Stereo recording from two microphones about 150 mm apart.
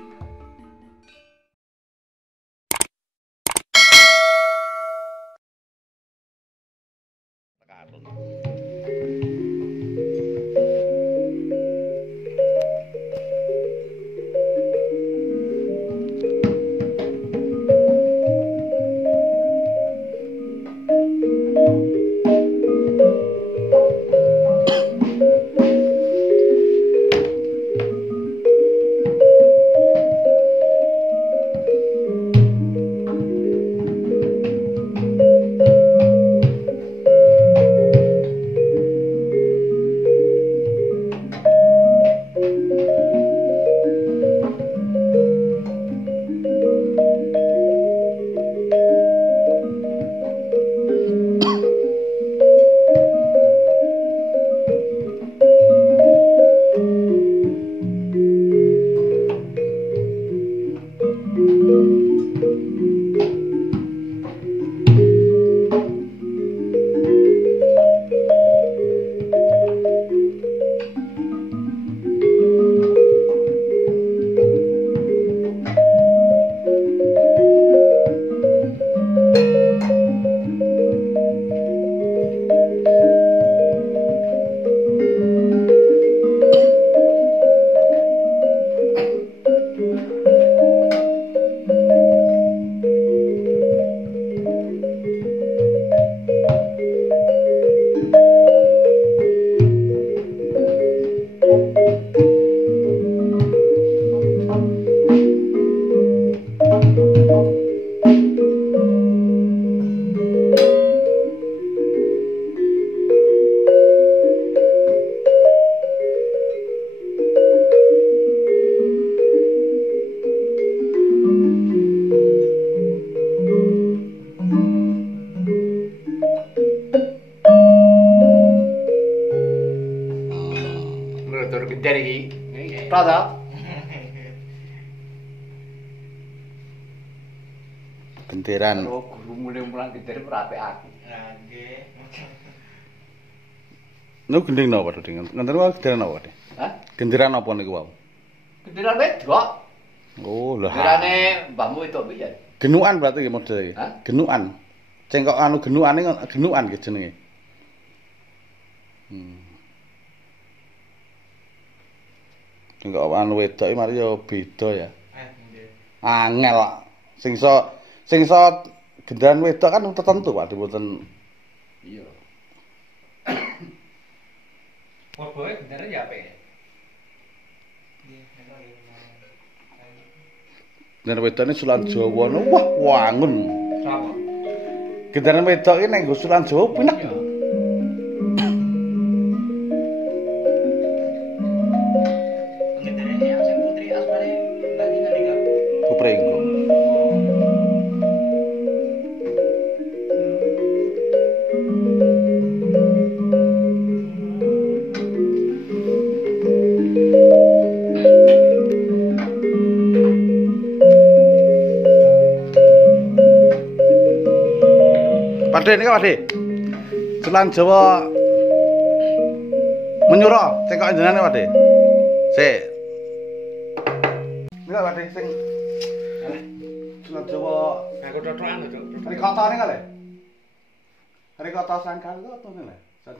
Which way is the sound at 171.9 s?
10° left (ahead or behind).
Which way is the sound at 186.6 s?
20° right (ahead or behind).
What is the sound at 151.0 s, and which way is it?
A man's voice, centre (ahead or behind).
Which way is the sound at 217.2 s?
Centre (ahead or behind).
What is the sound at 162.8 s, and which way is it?
Speech, 20° right (ahead or behind).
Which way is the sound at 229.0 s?
25° left (ahead or behind).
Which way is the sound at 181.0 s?
25° right (ahead or behind).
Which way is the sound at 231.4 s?
15° left (ahead or behind).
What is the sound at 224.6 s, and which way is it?
Speech, 20° left (ahead or behind).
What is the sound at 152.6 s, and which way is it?
Speech, 25° right (ahead or behind).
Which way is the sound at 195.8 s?
20° right (ahead or behind).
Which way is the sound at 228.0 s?
70° right (ahead or behind).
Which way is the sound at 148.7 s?
5° right (ahead or behind).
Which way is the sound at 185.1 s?
15° right (ahead or behind).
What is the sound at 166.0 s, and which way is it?
A man's voice, 30° right (ahead or behind).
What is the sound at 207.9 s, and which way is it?
Music, 5° right (ahead or behind).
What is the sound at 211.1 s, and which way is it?
Music, centre (ahead or behind).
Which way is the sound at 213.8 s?
Centre (ahead or behind).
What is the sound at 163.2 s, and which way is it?
A man's voice, 20° right (ahead or behind).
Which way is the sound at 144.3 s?
20° right (ahead or behind).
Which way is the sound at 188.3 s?
20° right (ahead or behind).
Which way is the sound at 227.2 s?
10° left (ahead or behind).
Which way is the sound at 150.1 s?
25° right (ahead or behind).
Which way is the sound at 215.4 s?
Centre (ahead or behind).